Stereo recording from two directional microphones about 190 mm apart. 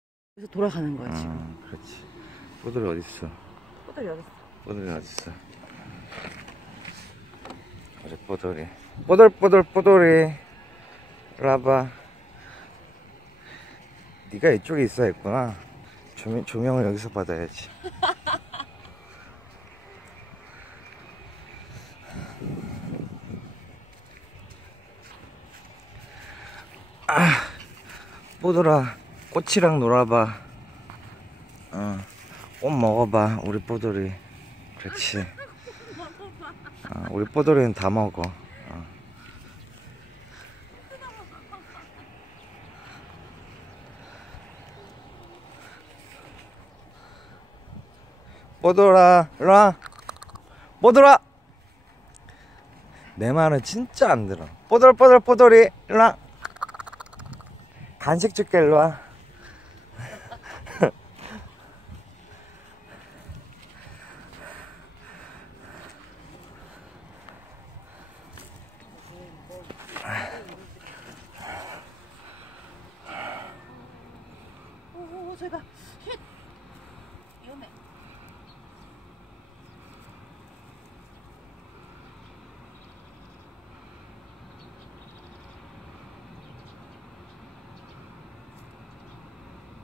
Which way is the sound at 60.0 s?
Centre (ahead or behind).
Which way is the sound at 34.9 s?
15° left (ahead or behind).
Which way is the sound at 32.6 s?
Centre (ahead or behind).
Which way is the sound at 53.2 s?
Centre (ahead or behind).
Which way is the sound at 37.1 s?
Centre (ahead or behind).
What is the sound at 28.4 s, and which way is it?
Speech, centre (ahead or behind).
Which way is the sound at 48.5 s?
Centre (ahead or behind).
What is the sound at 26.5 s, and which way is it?
Throat clearing, centre (ahead or behind).